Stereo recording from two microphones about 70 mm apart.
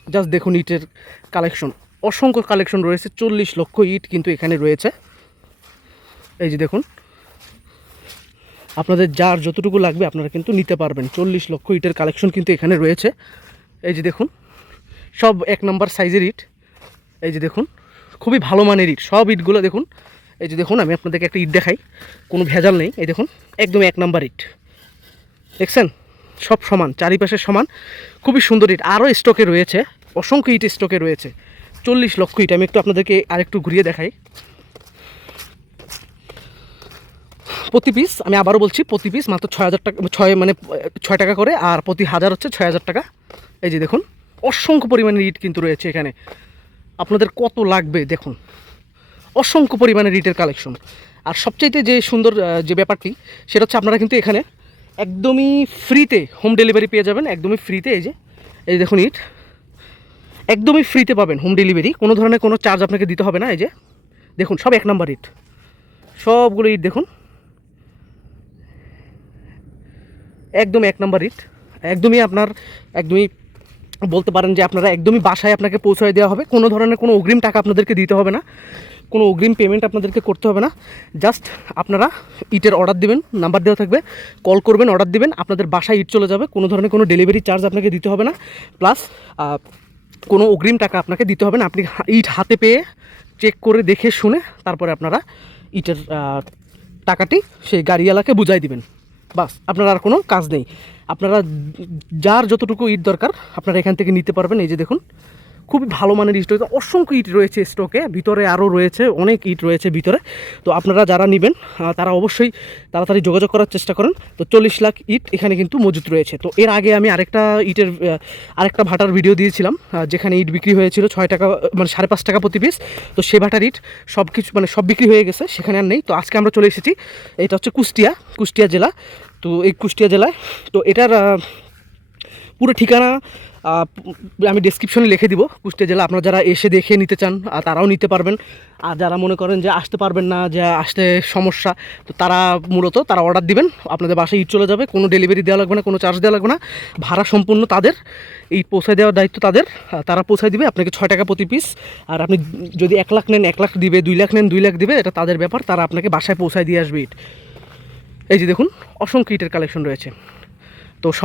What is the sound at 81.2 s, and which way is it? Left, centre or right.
Speech, right.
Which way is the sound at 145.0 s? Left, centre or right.
Right.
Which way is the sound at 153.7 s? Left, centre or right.
Right.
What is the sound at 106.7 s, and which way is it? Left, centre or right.
Speech, right.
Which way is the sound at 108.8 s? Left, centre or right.
Right.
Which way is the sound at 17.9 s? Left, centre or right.
Centre.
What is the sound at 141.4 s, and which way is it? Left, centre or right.
Speech, right.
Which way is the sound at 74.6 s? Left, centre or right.
Right.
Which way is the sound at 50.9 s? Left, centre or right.
Right.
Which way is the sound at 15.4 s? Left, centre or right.
Right.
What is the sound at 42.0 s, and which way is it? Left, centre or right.
Speech, right.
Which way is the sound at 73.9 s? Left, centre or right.
Right.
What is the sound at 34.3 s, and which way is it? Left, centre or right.
Walk, right.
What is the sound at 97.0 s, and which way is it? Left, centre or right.
Speech, right.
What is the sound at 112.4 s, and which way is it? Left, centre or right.
Speech, right.